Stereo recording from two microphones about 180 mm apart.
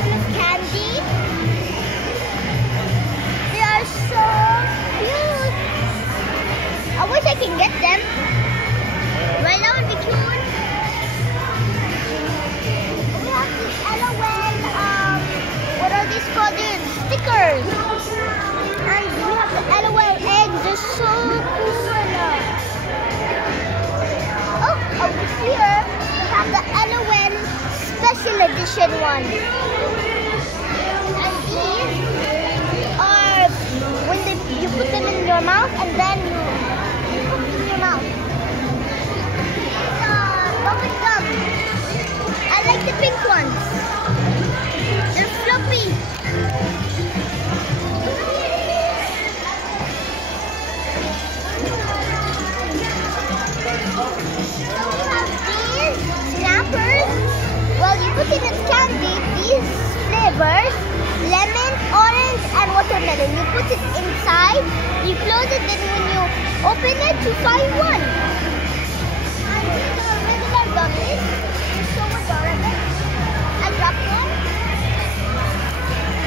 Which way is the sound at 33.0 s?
35° right (ahead or behind).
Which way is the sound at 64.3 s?
20° left (ahead or behind).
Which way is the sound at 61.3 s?
20° left (ahead or behind).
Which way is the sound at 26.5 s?
20° right (ahead or behind).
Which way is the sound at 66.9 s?
20° left (ahead or behind).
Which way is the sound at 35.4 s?
5° left (ahead or behind).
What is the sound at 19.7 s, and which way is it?
Music, 40° right (ahead or behind).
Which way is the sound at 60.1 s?
15° left (ahead or behind).